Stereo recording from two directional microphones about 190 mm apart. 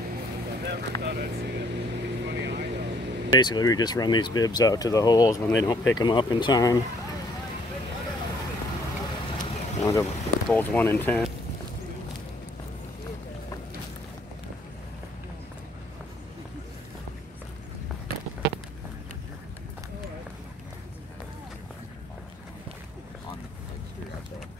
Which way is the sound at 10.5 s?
10° left (ahead or behind).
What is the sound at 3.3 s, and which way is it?
Speech, 20° left (ahead or behind).